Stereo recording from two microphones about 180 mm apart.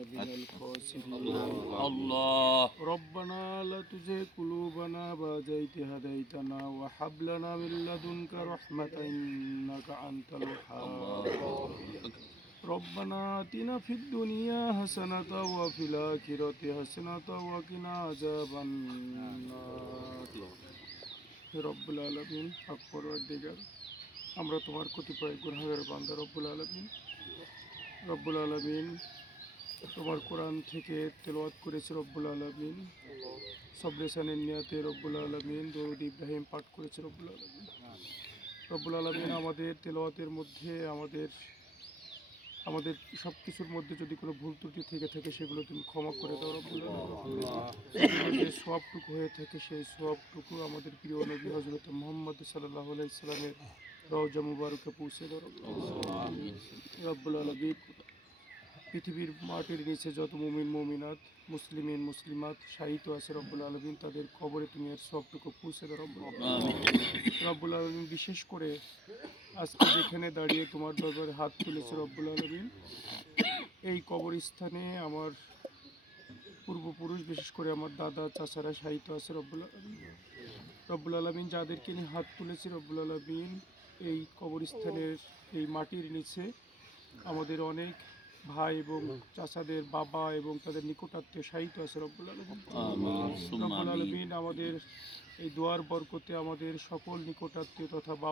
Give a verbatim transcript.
من الخاسرين الله ربنا لا تزغ قلوبنا بعد إذ هديتنا وهب لنا من لدنك رحمة إنك أنت الوهاب ربنا آتنا في الدنيا حسنة وفي الآخرة حسنة وقنا عذاب النار রব্বুল আলামিন হক পরওয়ারদিগার আমরা তোমার কতিপয় গুনাহগার বান্দা রব্বুল আলামিন রব্বুল আলামিন তোমার কোরআন থেকে তেলাওয়াত করেছি রব্বুল আলামিন সবরেসানের নিয়াতে রব্বুল আলামিন দরুদ ইব্রাহিম পাঠ করেছি রব্বুল আলামিন রব্বুল আলামিন আমাদের তেলাওয়াতের মধ্যে আমাদের আমাদের সব কিছুর মধ্যে যদি কোনো ভুল ত্রুটি থেকে থাকে সেগুলো তুমি ক্ষমা করে দাও রব্বুল আলামিন যে সওয়াবটুকু হয়ে থাকে সেই সওয়াবটুকু আমাদের প্রিয় নবী হযরত মুহাম্মদ সাল্লাল্লাহু আলাইহি সাল্লামের রওজা মুবারকে পৌঁছে দাও রব্বুল আলামিন পৃথিবীর মাটির নিচে যত মুমিন মুমিনাত মুসলিমিন মুসলিমাত শাহিদ আছে রব্বুল আলামিন তাদের কবরে তুমি এর সওয়াবটুকু পৌঁছে দাও রব্বুল আলামিন রব্বুল আলামিন বিশেষ করে আজকে যেখানে দাঁড়িয়ে তোমার দরবারে হাত তুলেছে রব্বুল আলামিন এই কবরস্থানে আমার পূর্বপুরুষ বিশেষ করে আমার দাদা চাচারা শাহিদ আছে রব্বুল আলামিন রব্বুল আলামিন যাদেরকে নিয়ে হাত তুলেছে রব্বুল আলামিন এই কবরস্থানের এই মাটির নিচে আমাদের অনেক ভাই এবং চাচাদের বাবা এবং তাদের নিকটাত্মীয় শাহিদ আছে রব্বুল আলামিন রব্বুল আলামিন আমাদের এই দোয়ার বরকতে আমাদের সকল নিকটাত্মীয় তথা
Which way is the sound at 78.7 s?
20° left (ahead or behind).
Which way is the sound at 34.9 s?
20° left (ahead or behind).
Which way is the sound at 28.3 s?
15° left (ahead or behind).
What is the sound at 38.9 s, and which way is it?
Speech, 25° left (ahead or behind).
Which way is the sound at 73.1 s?
25° left (ahead or behind).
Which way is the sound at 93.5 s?
30° left (ahead or behind).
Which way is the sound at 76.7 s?
20° left (ahead or behind).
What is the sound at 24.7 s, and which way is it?
Speech, 15° left (ahead or behind).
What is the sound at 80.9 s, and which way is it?
Speech, 20° left (ahead or behind).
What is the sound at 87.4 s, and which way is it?
Speech, 20° left (ahead or behind).